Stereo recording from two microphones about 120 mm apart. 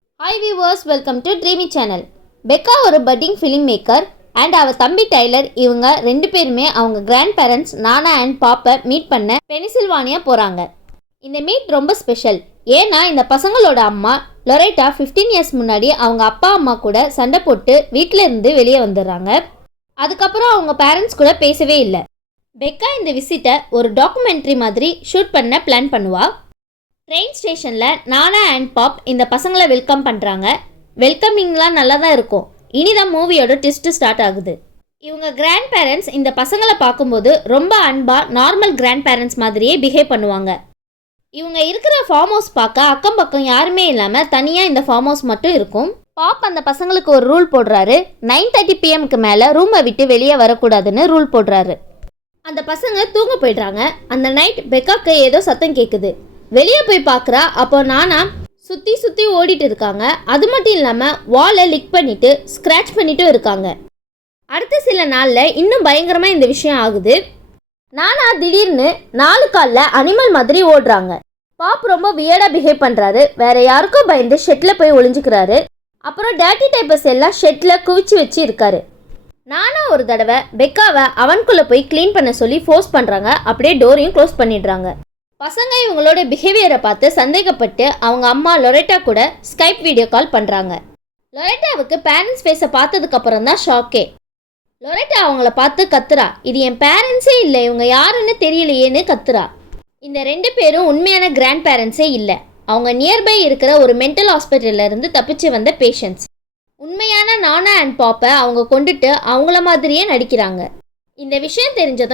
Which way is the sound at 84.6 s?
35° left (ahead or behind).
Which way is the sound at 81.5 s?
80° left.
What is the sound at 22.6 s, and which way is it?
A woman's voice, 45° left (ahead or behind).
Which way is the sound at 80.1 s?
80° left.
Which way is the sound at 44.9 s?
45° left (ahead or behind).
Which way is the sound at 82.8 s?
65° left (ahead or behind).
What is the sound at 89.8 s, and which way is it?
Speech, 40° left (ahead or behind).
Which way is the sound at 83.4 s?
55° left (ahead or behind).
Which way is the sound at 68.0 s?
20° left (ahead or behind).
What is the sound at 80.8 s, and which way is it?
A woman's voice, 45° left (ahead or behind).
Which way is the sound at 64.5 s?
25° left (ahead or behind).